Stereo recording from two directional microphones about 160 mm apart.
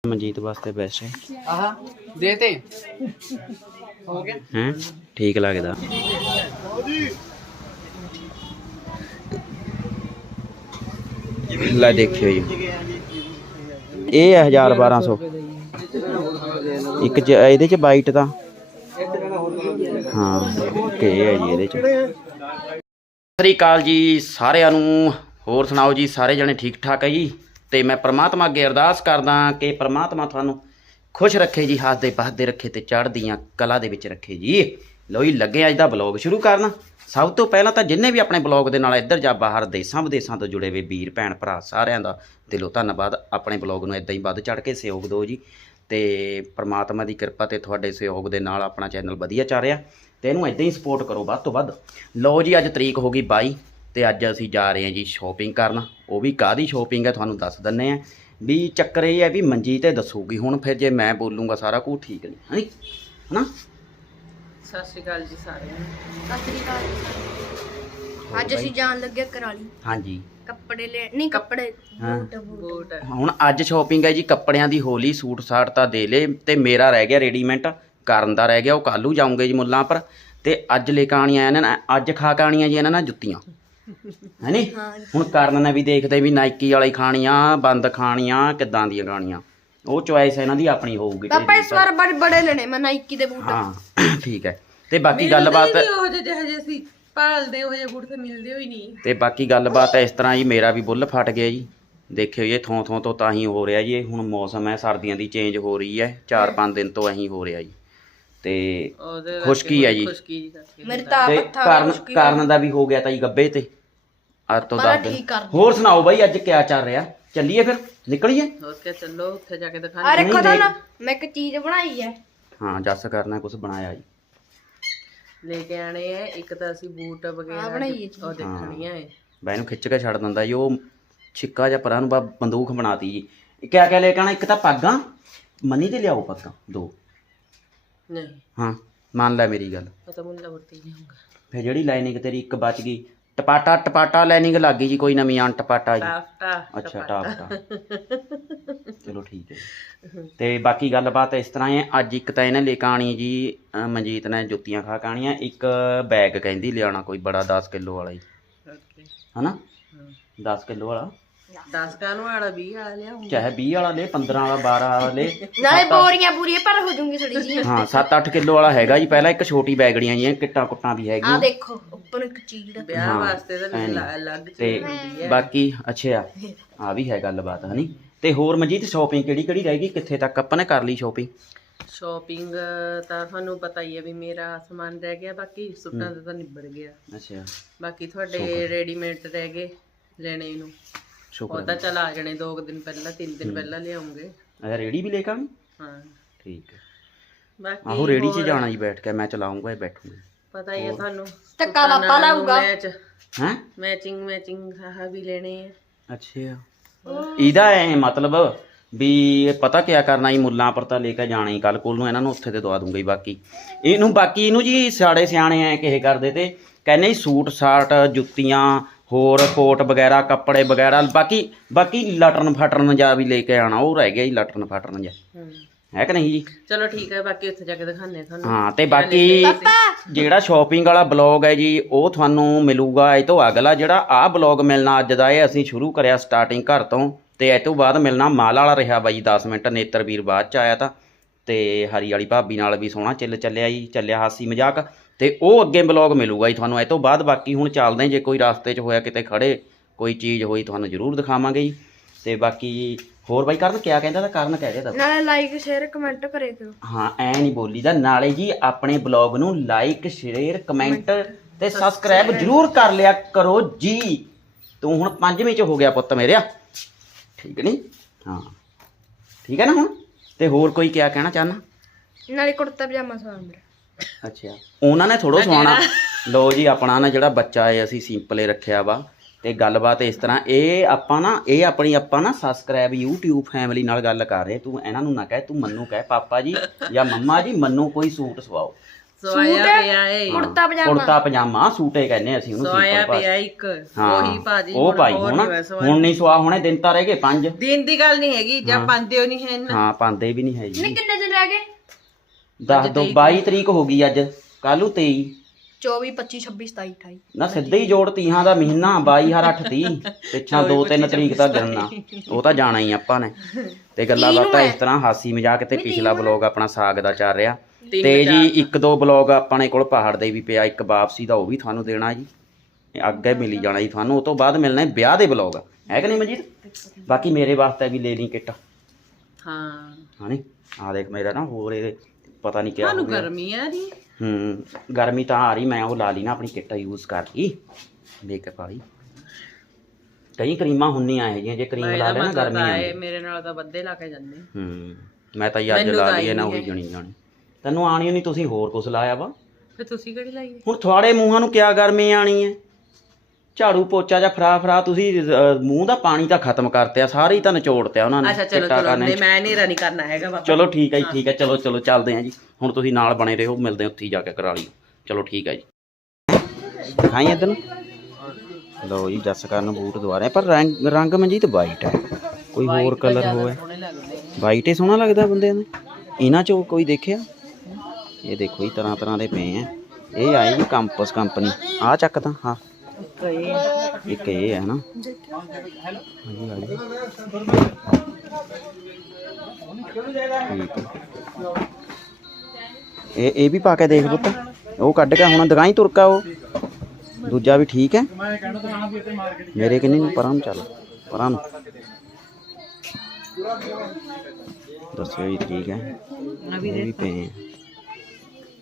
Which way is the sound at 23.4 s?
5° left (ahead or behind).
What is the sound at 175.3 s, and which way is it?
Speech, 10° left (ahead or behind).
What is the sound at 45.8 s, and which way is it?
Speech, 5° left (ahead or behind).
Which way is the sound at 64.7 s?
10° right (ahead or behind).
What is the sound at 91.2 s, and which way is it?
A woman's voice, 15° right (ahead or behind).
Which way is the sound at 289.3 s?
25° right (ahead or behind).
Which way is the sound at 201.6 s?
5° right (ahead or behind).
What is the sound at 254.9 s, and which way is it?
A woman's voice, 10° right (ahead or behind).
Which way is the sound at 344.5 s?
15° left (ahead or behind).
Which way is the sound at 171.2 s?
10° right (ahead or behind).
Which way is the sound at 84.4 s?
5° right (ahead or behind).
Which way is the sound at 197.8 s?
10° left (ahead or behind).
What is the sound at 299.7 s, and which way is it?
Speech, 15° left (ahead or behind).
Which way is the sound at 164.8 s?
25° left (ahead or behind).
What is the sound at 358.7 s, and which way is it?
Speech, 10° left (ahead or behind).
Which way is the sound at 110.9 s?
15° right (ahead or behind).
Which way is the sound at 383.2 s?
45° right (ahead or behind).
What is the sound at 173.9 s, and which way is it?
Speech, 15° right (ahead or behind).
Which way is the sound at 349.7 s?
15° right (ahead or behind).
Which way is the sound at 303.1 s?
10° left (ahead or behind).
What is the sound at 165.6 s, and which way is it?
Speech, 5° right (ahead or behind).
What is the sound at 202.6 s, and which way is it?
Speech, 20° right (ahead or behind).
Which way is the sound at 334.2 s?
10° left (ahead or behind).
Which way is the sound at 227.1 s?
20° right (ahead or behind).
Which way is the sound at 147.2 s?
20° right (ahead or behind).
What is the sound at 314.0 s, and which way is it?
Speech, 20° left (ahead or behind).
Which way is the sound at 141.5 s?
10° left (ahead or behind).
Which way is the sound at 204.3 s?
20° right (ahead or behind).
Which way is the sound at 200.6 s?
20° right (ahead or behind).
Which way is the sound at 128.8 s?
20° right (ahead or behind).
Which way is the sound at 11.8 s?
5° right (ahead or behind).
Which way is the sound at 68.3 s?
15° right (ahead or behind).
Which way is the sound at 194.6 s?
5° left (ahead or behind).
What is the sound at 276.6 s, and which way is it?
Speech, 15° left (ahead or behind).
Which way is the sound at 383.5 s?
25° right (ahead or behind).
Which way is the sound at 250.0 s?
10° left (ahead or behind).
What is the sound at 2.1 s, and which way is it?
Speech, 50° right (ahead or behind).